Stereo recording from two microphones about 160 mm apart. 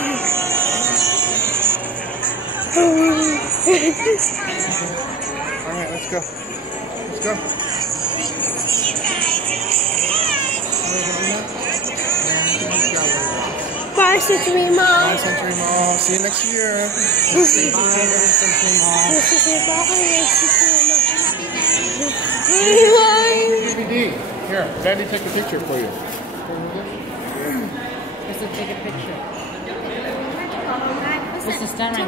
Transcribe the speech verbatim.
Alright, let's go. Let's go. Bye, Century Mall. Bye, Century Mall. See you next year. Say bye, Century Mall. Say bye, Century Mall. D V D. Here, Daddy, take a picture for you. Let's take a picture. This is done right.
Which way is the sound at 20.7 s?
35° right (ahead or behind).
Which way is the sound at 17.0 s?
15° left (ahead or behind).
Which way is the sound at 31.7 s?
30° left (ahead or behind).